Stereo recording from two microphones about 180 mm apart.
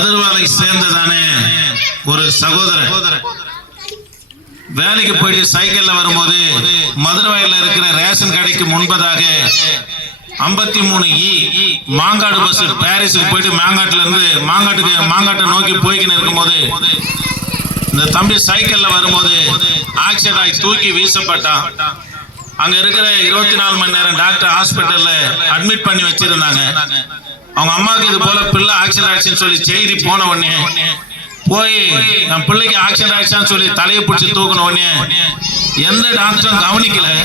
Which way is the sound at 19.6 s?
30° right (ahead or behind).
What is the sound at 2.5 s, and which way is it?
A man's voice, 15° right (ahead or behind).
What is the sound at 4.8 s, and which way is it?
A man's voice, 30° right (ahead or behind).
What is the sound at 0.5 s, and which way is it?
A man's voice, 15° right (ahead or behind).